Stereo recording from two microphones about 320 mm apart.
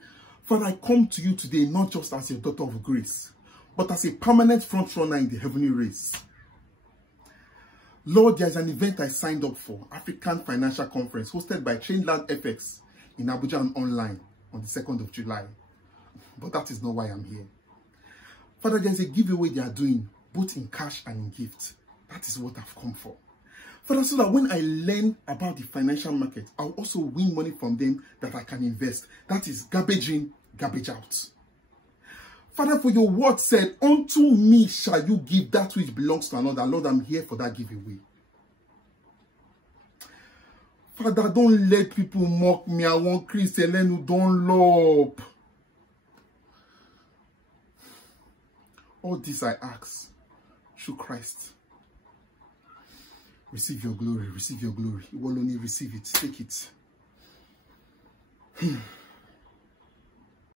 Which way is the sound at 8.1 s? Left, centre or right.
Centre.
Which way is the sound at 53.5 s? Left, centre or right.
Centre.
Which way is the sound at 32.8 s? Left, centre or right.
Centre.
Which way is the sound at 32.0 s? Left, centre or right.
Centre.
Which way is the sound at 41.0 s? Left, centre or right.
Centre.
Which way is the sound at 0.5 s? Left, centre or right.
Centre.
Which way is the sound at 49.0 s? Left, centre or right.
Centre.